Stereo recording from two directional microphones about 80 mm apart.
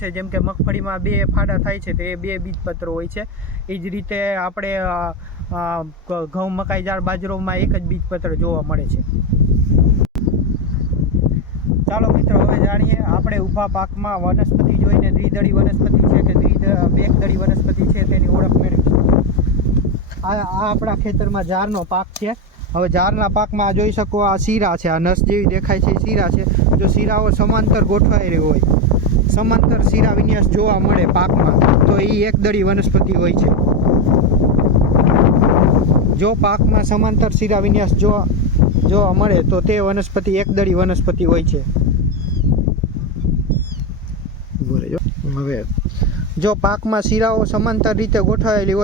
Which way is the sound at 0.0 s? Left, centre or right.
Right.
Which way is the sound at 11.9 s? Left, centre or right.
Right.